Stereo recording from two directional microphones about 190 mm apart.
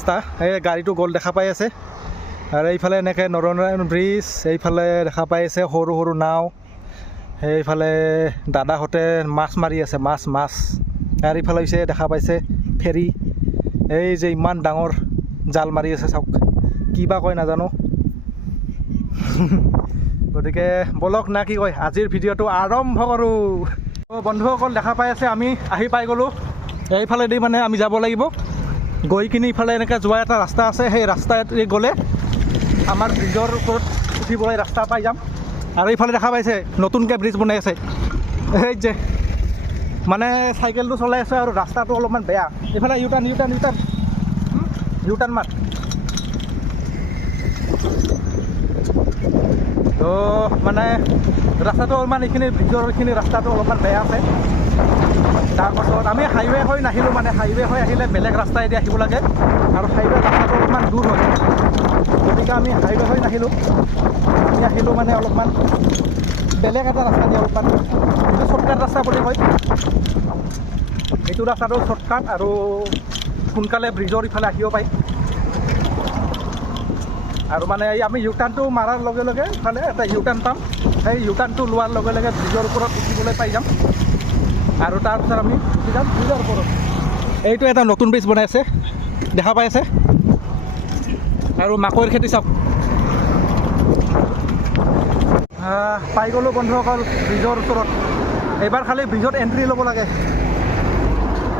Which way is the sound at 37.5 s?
Centre (ahead or behind).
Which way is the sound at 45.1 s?
20° right (ahead or behind).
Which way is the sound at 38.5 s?
15° left (ahead or behind).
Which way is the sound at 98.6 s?
10° right (ahead or behind).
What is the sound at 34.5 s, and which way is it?
A man's voice, 10° right (ahead or behind).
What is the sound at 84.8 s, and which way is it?
Speech, 10° right (ahead or behind).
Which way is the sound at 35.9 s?
10° left (ahead or behind).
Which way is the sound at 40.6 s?
20° right (ahead or behind).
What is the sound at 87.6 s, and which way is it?
Speech, 35° left (ahead or behind).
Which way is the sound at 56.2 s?
5° right (ahead or behind).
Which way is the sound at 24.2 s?
5° right (ahead or behind).